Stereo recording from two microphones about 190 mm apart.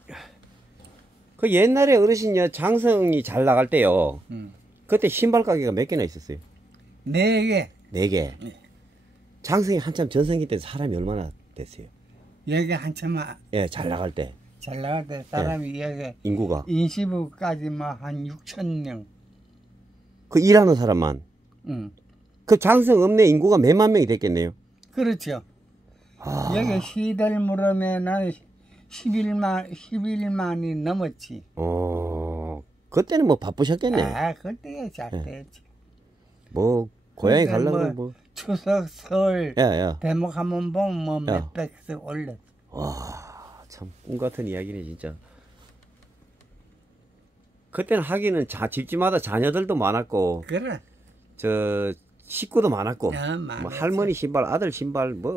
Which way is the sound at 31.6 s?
15° right (ahead or behind).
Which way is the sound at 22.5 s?
10° right (ahead or behind).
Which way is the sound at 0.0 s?
Centre (ahead or behind).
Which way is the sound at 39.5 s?
20° right (ahead or behind).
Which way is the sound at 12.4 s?
60° right (ahead or behind).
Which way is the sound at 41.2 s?
20° right (ahead or behind).